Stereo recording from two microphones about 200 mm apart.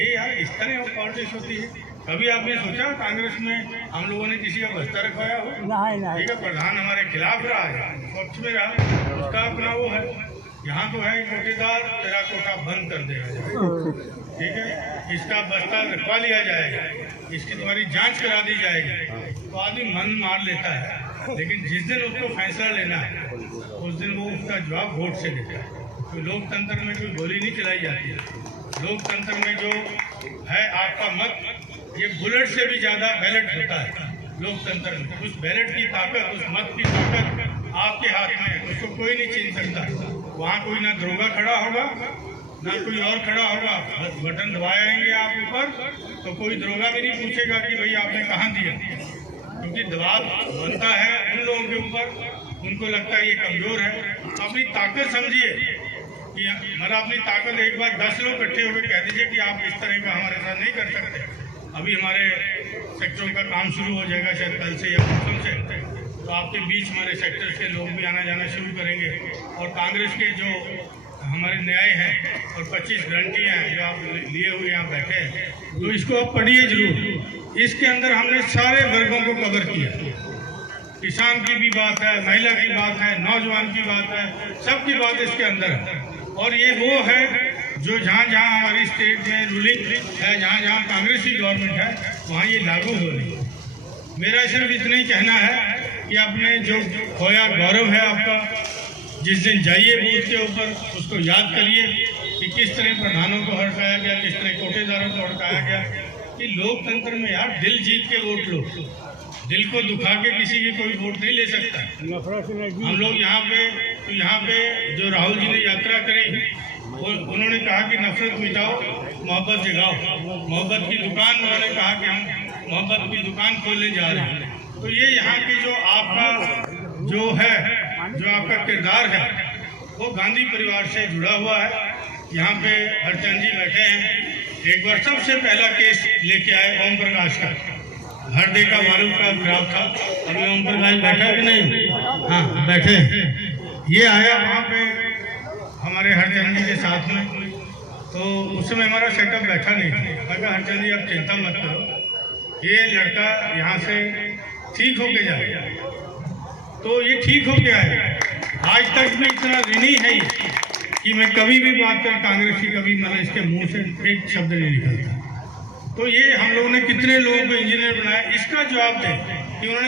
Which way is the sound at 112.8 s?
60° left (ahead or behind).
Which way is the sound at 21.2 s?
60° left (ahead or behind).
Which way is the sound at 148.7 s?
65° left (ahead or behind).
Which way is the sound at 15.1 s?
65° left (ahead or behind).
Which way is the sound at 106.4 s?
60° left (ahead or behind).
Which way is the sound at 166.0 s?
65° left (ahead or behind).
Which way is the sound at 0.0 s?
65° left (ahead or behind).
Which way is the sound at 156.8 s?
65° left (ahead or behind).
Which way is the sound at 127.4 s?
65° left (ahead or behind).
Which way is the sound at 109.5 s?
60° left (ahead or behind).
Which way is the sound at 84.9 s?
65° left (ahead or behind).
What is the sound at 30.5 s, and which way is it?
A man's voice, 65° left (ahead or behind).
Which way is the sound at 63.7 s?
65° left (ahead or behind).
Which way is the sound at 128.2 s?
65° left (ahead or behind).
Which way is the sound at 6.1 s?
65° left (ahead or behind).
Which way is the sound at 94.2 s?
65° left (ahead or behind).